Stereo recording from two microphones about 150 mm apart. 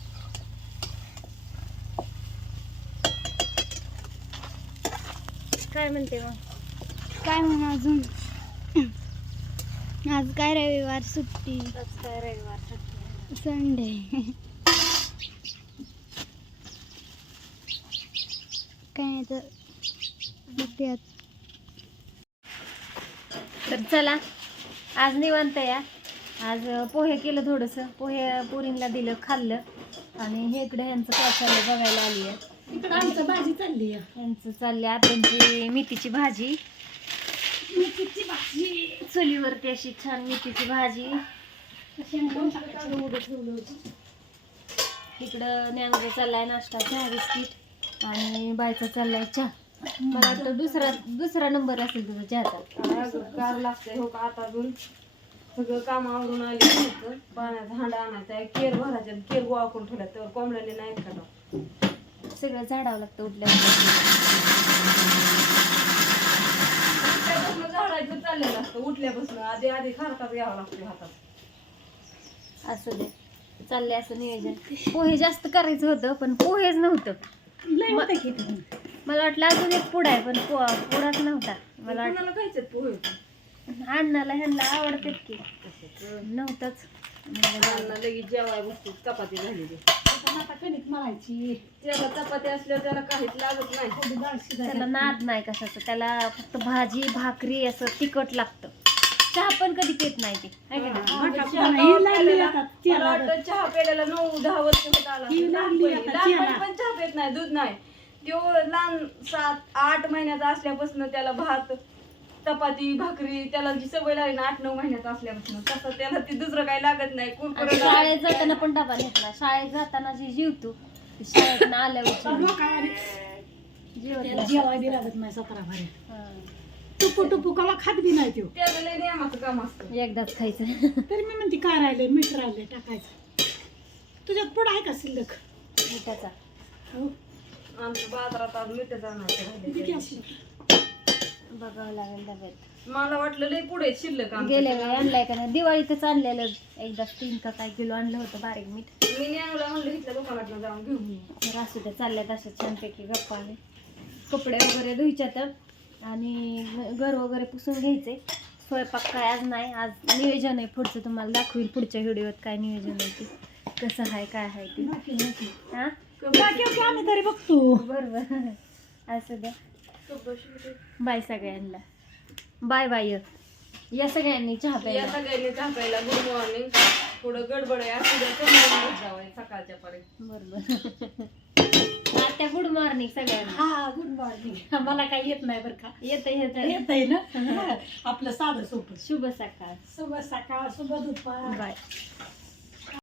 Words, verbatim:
काय म्हणते मग? काय म्हणून अजून आज काय रविवार सुट्टी. आज काय रविवार सुट्टी संडे. काय तर तर चला आज निवांत या. आज पोहे केलं थोडंसं. पोहे पोरींना दिलं, खाल्लं. आणि हे इकडे ह्यांचं काय चाललं बघायला आली आहे. आमचं भाजी चालली आहे. ह्यांचं चालली आत्यांची मेथीची भाजी. मेथीची भाजी चुलीवरती अशी छान मेथीची भाजी. इकडं ज्ञानचा चाललाय नाश्ता, चहा बिस्किट. आणि बायचा चाललाय चहा. मला वाटतं दुसरा दुसरा नंबर असेल तुझा चहाचा. गार लागतंय हो का. आता अजून सगळं काम आवरून आले होतं. पाण्याचा हांडा आणायचा आहे. केर भरायचा, केर गोळा करून ठेवला तर कोंबड्याने नाही खाणं. सगळं झाडावं लागतं उठल्यावर. झाडायचं चाललेलं असतं उठल्यापासून. आधी आधी खारकाच घ्यावं लागतं हातात. असं दे चाललंय असं नियोजन. पोहे जास्त करायचं होतं पण पोहेच नव्हतं. मला वाटलं अजून एक पुडा आहे पण पुडाच नव्हता. मला वाटलं पोहे अण्णाला ह्यांना आवडतात की नव्हताच. लगेच जेवाय बसतो. चपाती झालेली आता कणिक मळायची. त्याला चपाती असल्यावर त्याला काहीच लागत नाही. त्याला नाद नाही कशाचं. त्याला फक्त भाजी भाकरी असं तिखट लागतं. चहा पण कधी पेत नाही ते. चहा पेल्याला नऊ दहा वर्ष होत आला पण चहा पेत नाही. दूध नाही. तो लहान सात आठ महिन्याचा असल्यापासून त्याला भात चपाती भाकरी त्याला जी सवय लागली ना आठ नऊ महिन्याचा असल्यापासून तसं त्याला ती दुसरं काही लागत नाही. शाळेत जाताना पण डबा घेतला. शाळेत जाताना जे जीवतो शाळेत आल्यावर जेवाय बी लागत नाही. सतरा भारी टुपू टुपू कवा खात बी नाही. तो त्याला लय नियमाचं काम असतं. एकदाच खायचं. तरी मी म्हणते काय राहिले मीठ राहिले टाकायचं. तुझ्यात पुढं आहे का शिल्लक मिठाचा? हो आमच्या बाजारात आज मिठाचा आणायचं बघावं लागेल डब्यात. मला वाटलं लय पुढे शिल्लक गेल्या वेळी आणलाय का नाही. दिवाळीतच आणलेलं एकदा तीन का काय किलो आणलं होतं बारीक मीठ. मी न्यायला म्हणलं इथल्या दुकानात जाऊन घेऊन तर असू द्या. चालल्यात अशा छानपैकी गप्पा. आणि कपडे वगैरे धुयच्यात आणि घर वगैरे पुसून घ्यायचे. स्वयंपाक काय आज नाही. आज नियोजन आहे पुढचं. तुम्हाला दाखवील पुढच्या व्हिडिओत काय नियोजन आहे ते कसं आहे काय आहे ते. हा आम्ही तरी बघतो. बरोबर असू द्या. बाय सगळ्यांना. Bye bye. या सगळ्यांनी चहा प्यायला. या सगळ्यांनी चहा प्यायला. Good morning. थोडं गडबड आहे सकाळच्या पर्यंत. बरोबर आत्या गुड मॉर्निंग सगळ्यांना. हा गुड मॉर्निंग. मला काही येत नाही बरं का. येत येत येत आहे ना आपलं साधं सोपं. शुभ सकाळ. शुभ सकाळ. शुभ दुपार. बाय.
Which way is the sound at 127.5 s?
90° right.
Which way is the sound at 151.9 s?
40° left (ahead or behind).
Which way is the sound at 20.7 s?
20° left (ahead or behind).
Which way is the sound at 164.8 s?
5° left (ahead or behind).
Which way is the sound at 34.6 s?
25° left (ahead or behind).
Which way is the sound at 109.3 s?
5° right (ahead or behind).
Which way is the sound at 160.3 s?
20° left (ahead or behind).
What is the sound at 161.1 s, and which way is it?
Dishes, 25° left (ahead or behind).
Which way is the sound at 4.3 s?
Centre (ahead or behind).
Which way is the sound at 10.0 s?
10° left (ahead or behind).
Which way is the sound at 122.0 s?
90° right.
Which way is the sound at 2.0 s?
10° right (ahead or behind).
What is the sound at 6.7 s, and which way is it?
Roaring cats, 10° left (ahead or behind).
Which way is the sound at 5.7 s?
70° left (ahead or behind).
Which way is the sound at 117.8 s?
30° left (ahead or behind).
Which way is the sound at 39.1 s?
35° right (ahead or behind).